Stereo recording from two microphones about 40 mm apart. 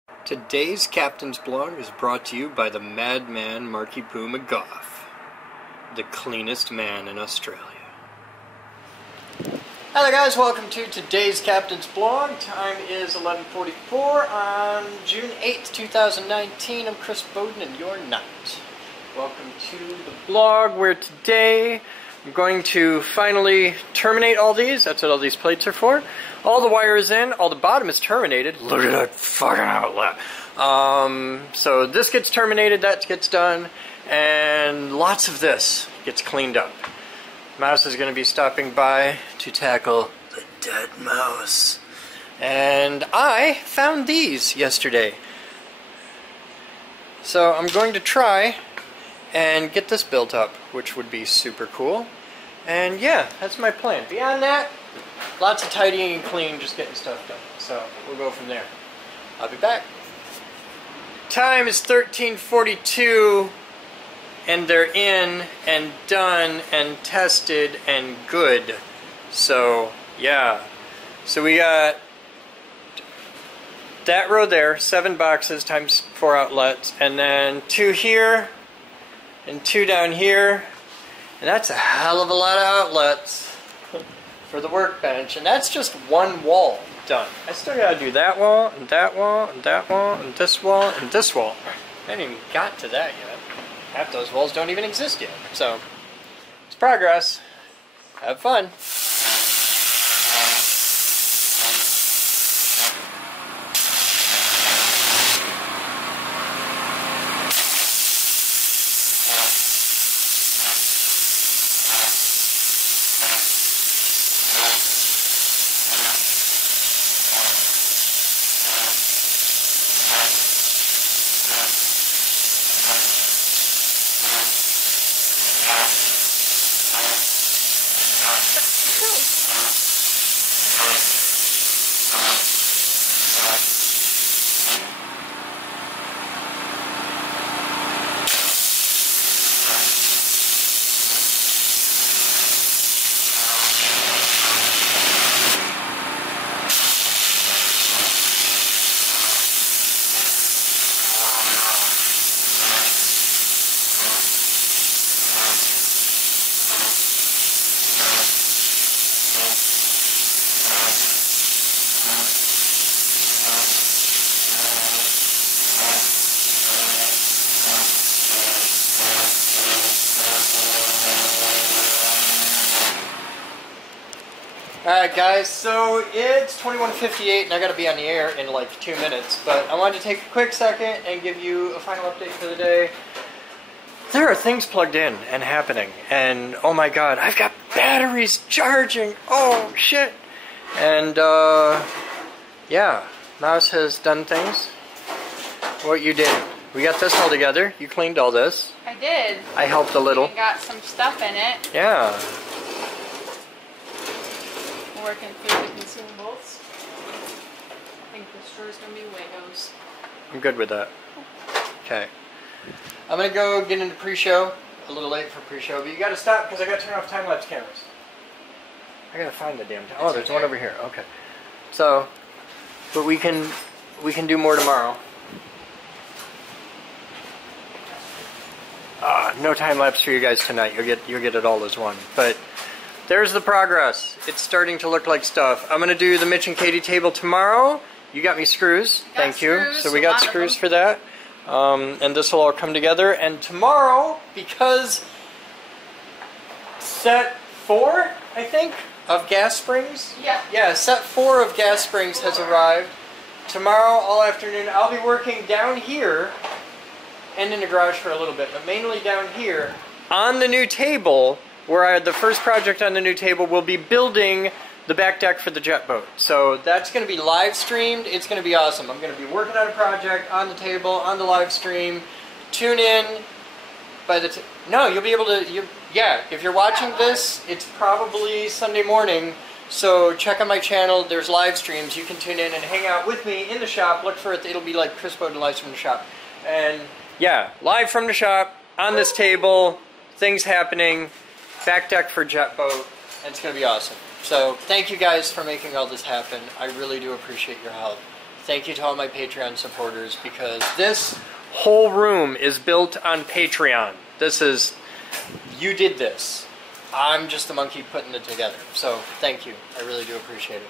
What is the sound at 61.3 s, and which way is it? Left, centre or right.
Speech, centre.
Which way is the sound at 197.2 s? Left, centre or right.
Left.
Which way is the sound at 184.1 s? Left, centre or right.
Left.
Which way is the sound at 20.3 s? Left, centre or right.
Left.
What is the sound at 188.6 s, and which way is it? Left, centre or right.
A woman's voice, centre.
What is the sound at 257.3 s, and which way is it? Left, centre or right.
A woman's voice, centre.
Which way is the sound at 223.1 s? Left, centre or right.
Left.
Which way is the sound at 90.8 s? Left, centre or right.
Centre.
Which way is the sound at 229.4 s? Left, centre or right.
Left.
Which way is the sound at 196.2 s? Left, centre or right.
Centre.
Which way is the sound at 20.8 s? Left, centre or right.
Left.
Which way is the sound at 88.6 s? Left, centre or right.
Centre.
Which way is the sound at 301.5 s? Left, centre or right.
Left.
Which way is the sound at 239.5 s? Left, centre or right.
Centre.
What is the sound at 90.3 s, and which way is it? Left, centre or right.
Speech, centre.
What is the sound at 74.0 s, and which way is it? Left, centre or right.
Speech, left.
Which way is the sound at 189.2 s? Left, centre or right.
Left.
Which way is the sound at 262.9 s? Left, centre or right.
Left.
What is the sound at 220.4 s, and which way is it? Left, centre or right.
Speech, centre.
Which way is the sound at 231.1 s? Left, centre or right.
Centre.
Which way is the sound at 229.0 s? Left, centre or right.
Centre.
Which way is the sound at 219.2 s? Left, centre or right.
Left.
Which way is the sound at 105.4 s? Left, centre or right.
Right.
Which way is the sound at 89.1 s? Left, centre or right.
Centre.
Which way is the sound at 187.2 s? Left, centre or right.
Left.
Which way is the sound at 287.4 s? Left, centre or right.
Centre.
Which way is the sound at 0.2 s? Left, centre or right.
Centre.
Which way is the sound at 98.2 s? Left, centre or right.
Centre.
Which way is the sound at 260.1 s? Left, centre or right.
Left.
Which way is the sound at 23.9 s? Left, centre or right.
Left.